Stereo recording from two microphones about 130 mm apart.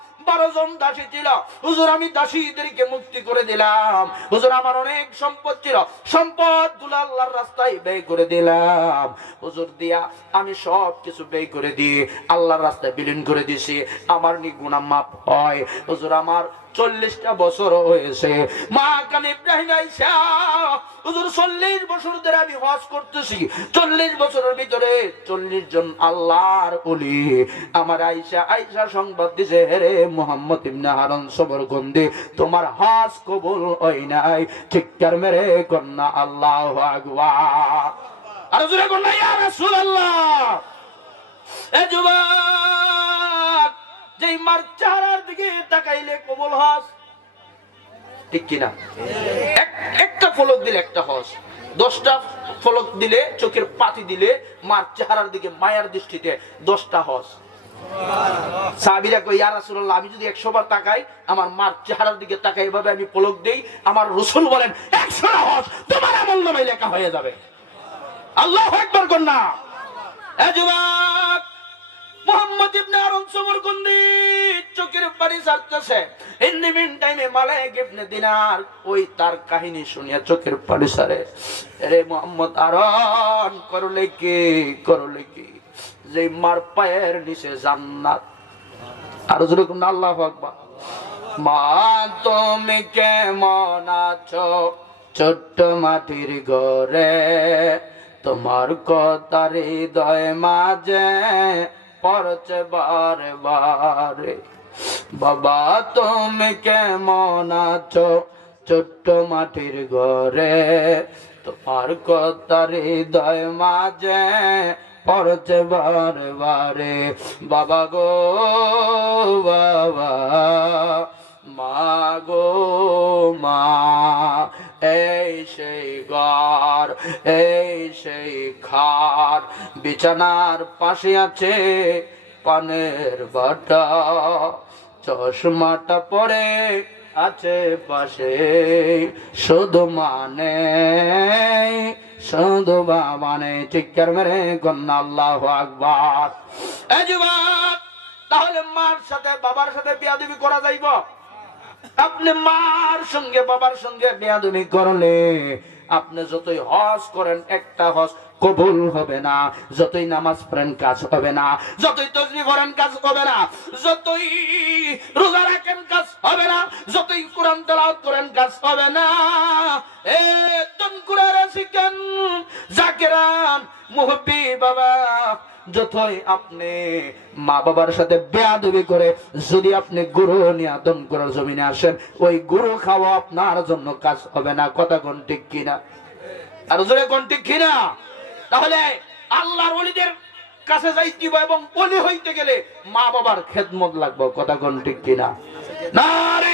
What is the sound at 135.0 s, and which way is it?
Music, 15° left (ahead or behind).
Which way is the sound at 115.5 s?
45° left (ahead or behind).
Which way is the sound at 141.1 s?
15° left (ahead or behind).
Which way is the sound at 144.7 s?
60° left (ahead or behind).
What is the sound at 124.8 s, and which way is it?
Mantra, 15° left (ahead or behind).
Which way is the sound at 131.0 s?
70° left (ahead or behind).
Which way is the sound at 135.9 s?
65° left (ahead or behind).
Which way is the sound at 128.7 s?
70° left (ahead or behind).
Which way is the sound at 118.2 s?
55° left (ahead or behind).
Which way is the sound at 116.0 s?
60° left (ahead or behind).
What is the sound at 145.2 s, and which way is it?
Mantra, 65° left (ahead or behind).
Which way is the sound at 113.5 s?
70° left (ahead or behind).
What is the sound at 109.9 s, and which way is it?
Mantra, 40° left (ahead or behind).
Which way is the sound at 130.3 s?
70° left (ahead or behind).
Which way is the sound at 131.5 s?
60° left (ahead or behind).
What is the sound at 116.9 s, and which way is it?
Speech, 55° left (ahead or behind).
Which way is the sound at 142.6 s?
60° left (ahead or behind).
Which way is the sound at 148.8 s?
50° left (ahead or behind).